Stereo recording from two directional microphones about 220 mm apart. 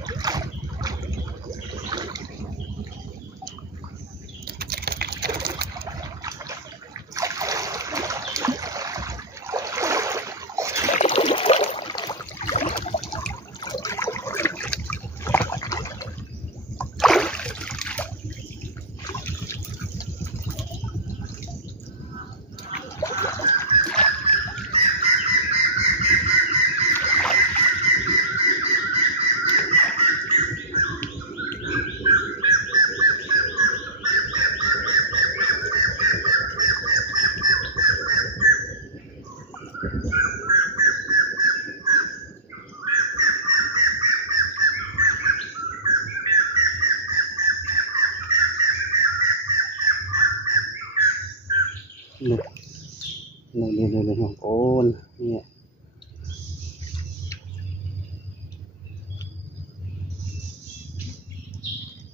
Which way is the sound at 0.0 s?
15° right (ahead or behind).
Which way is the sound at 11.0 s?
30° left (ahead or behind).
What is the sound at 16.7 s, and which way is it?
Splash, 5° left (ahead or behind).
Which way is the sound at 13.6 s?
20° left (ahead or behind).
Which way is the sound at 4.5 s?
45° right (ahead or behind).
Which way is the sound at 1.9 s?
20° right (ahead or behind).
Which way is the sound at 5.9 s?
15° right (ahead or behind).